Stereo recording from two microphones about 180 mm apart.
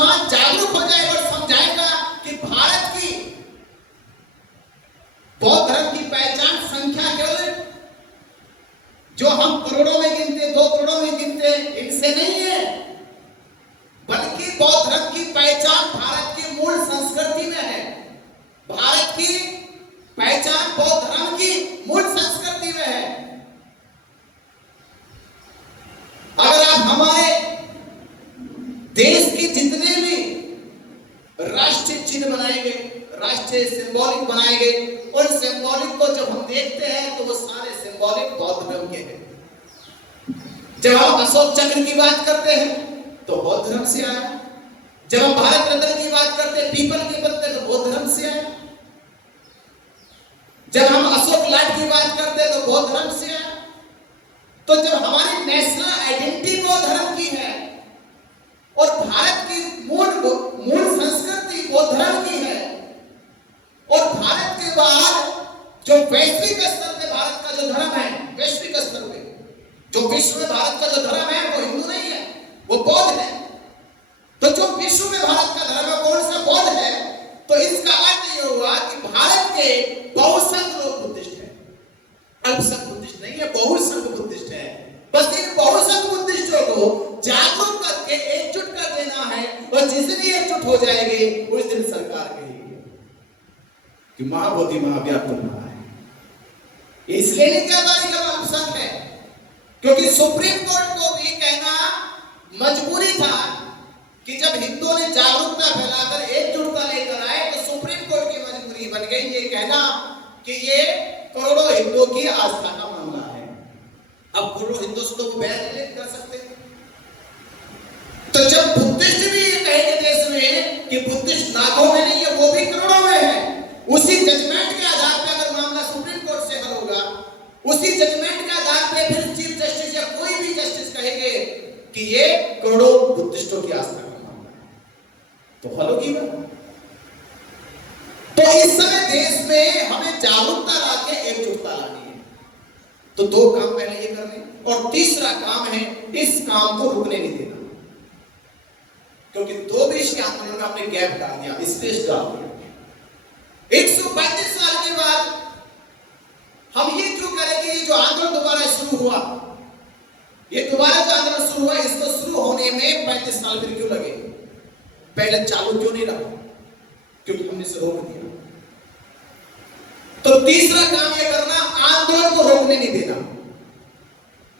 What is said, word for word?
समाज जागरूक हो जाएगा और समझाएगा कि भारत की बौद्ध धर्म की पहचान संख्या केवल जो हम करोड़ों में गिनते, दो करोड़ों में गिनते, इनसे नहीं है, बल्कि बौद्ध धर्म की पहचान भारत की मूल संस्कृति में है। भारत की पहचान बौद्ध धर्म की मूल संस्कृति में है। अगर आप हमारे देश के जितने भी राष्ट्रीय चिन्ह बनाएंगे, राष्ट्रीय सिंबॉलिक बनाएंगे, उन सिंबॉलिक को जब हम देखते हैं तो वो सारे सिंबॉलिक बौद्ध धर्म के हैं। जब हम अशोक चक्र की बात करते हैं तो बौद्ध धर्म से आया। जब हम भारत रत्न की बात करते हैं, पीपल के पत्ते, तो बौद्ध धर्म से आया। जब हम अशोक लाट की बात करते हैं तो बौद्ध धर्म से आया। तो जब हमारी नेशनल आइडेंटिटी बौद्ध धर्म की है और भारत की मूल मूल संस्कृति बौद्ध धर्म की है, और भारत के बाहर जो वैश्विक स्तर पे भारत का जो धर्म है, वैश्विक स्तर पे जो विश्व में भारत का जो धर्म है वो हिंदू नहीं है, वो बौद्ध है। तो जो विश्व में भारत का धर्म है कौन सा? बौद्ध है। तो इसका अर्थ ये हुआ कि भारत के बहुसंख्य लोग बुद्धिस्ट हैं, अल्पसंख्य बुद्धिस्ट नहीं है, बहुसंख्य बुद्धिस्ट है। बस इन बहुसंख्य बुद्धिस्टों को जागरूक करके एकजुट कर देना है, और जिस दिन एकजुट हो जाएंगे उस दिन सरकार कहेगी कि महाबोधि महाव्याप्त रहा है। इसलिए नहीं कह पा रही कि अल्पसंख्य है, क्योंकि सुप्रीम कोर्ट को भी कहना मजबूरी था कि जब हिंदुओं ने जागरूकता फैलाकर एकजुटता लेकर आए तो सुप्रीम कोर्ट की मजबूरी बन गई ये कहना कि ये करोड़ों हिंदुओं की आस्था का मामला है। अब करोड़ों हिंदुओं को बैन कर सकते हैं। तो जब बुद्धिस्ट भी ये कहेंगे देश में कि बुद्धिस्ट लाखों में नहीं है, वो भी करोड़ों में है, उसी जजमेंट के आधार पर अगर मामला सुप्रीम कोर्ट से हल होगा, उसी जजमेंट के आधार पर फिर चीफ जस्टिस या कोई भी जस्टिस कहेंगे कि ये करोड़ों बुद्धिस्टों की आस्था का मामला है, तो हल होगी बात। तो इस समय देश में हमें जागरूकता लाके एकजुटता लानी है। तो दो काम पहले ये करने, और तीसरा काम है इस काम को रुकने नहीं देना, क्योंकि दो देश के आंदोलन में आपने गैप डाल दिया, स्पेस डाल दिया। एक सौ पैंतीस साल के बाद हम ये क्यों करें कि ये जो आंदोलन दोबारा शुरू हुआ, ये दोबारा जो आंदोलन शुरू हुआ, इसको शुरू होने में पैंतीस साल फिर क्यों लगे? पहले चालू क्यों नहीं रहा? क्योंकि हमने इसे रोक दिया। तो तीसरा काम ये करना, आंदोलन को रोकने नहीं देना।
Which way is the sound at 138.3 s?
70° right (ahead or behind).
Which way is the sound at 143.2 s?
70° right (ahead or behind).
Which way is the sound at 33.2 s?
70° right (ahead or behind).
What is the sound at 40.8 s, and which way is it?
A man's voice, 70° right (ahead or behind).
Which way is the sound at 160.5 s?
70° right (ahead or behind).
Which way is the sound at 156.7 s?
70° right (ahead or behind).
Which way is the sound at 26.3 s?
70° right (ahead or behind).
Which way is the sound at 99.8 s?
70° right (ahead or behind).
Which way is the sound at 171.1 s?
70° right (ahead or behind).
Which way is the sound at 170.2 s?
70° right (ahead or behind).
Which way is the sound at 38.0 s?
75° right (ahead or behind).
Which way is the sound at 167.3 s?
70° right (ahead or behind).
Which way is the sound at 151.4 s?
70° right (ahead or behind).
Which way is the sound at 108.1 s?
70° right (ahead or behind).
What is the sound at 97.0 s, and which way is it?
Speech, 70° right (ahead or behind).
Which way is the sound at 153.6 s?
70° right (ahead or behind).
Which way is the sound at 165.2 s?
70° right (ahead or behind).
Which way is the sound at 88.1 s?
75° right (ahead or behind).